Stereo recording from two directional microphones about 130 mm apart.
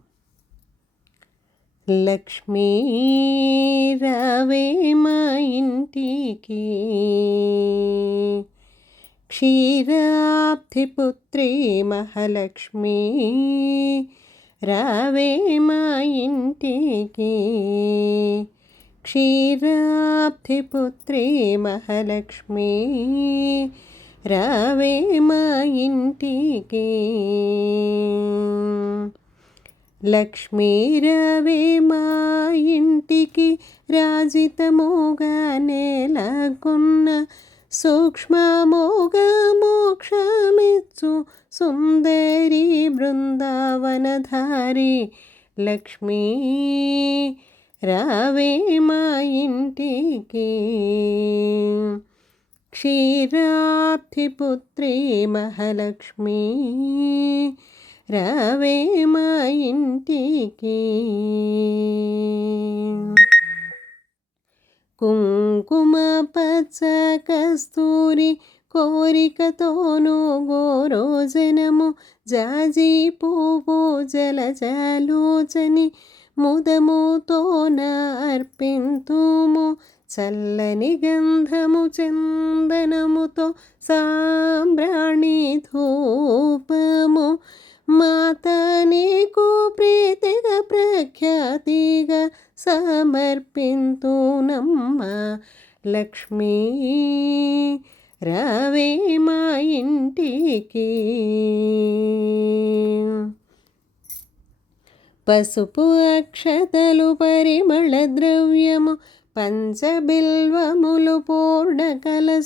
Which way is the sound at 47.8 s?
20° left (ahead or behind).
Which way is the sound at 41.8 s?
10° left (ahead or behind).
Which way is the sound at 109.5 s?
20° left (ahead or behind).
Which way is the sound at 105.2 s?
40° left (ahead or behind).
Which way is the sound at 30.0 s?
25° left (ahead or behind).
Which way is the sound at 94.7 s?
10° left (ahead or behind).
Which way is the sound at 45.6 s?
15° left (ahead or behind).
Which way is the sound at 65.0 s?
15° left (ahead or behind).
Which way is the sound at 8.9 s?
20° left (ahead or behind).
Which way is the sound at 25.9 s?
15° left (ahead or behind).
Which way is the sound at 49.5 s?
15° left (ahead or behind).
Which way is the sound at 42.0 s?
20° left (ahead or behind).